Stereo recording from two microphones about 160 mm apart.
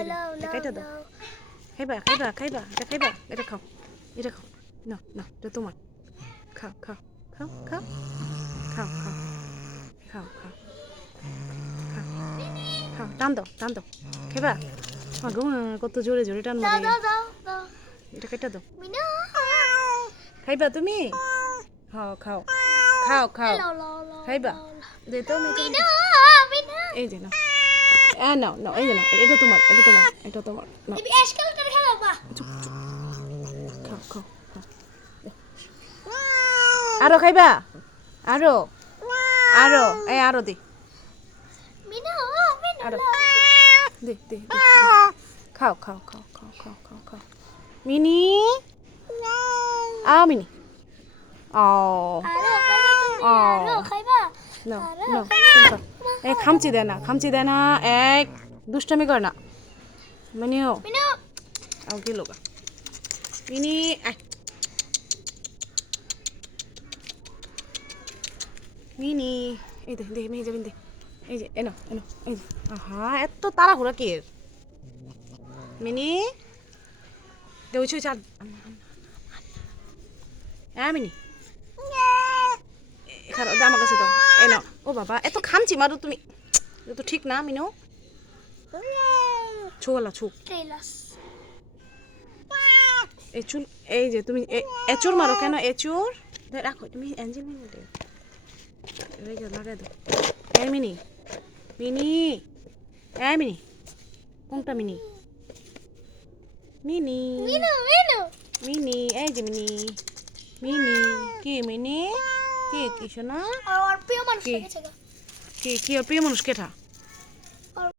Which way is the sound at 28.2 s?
25° right (ahead or behind).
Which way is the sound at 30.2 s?
20° right (ahead or behind).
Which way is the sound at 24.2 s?
5° right (ahead or behind).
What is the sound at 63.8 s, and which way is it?
Rodents, 5° right (ahead or behind).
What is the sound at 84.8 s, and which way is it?
Speech, 15° right (ahead or behind).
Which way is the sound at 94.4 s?
5° left (ahead or behind).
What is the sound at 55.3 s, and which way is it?
Cat, 35° right (ahead or behind).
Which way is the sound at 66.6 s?
50° right (ahead or behind).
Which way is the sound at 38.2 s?
15° right (ahead or behind).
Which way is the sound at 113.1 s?
10° right (ahead or behind).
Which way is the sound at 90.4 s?
10° right (ahead or behind).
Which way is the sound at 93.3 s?
5° left (ahead or behind).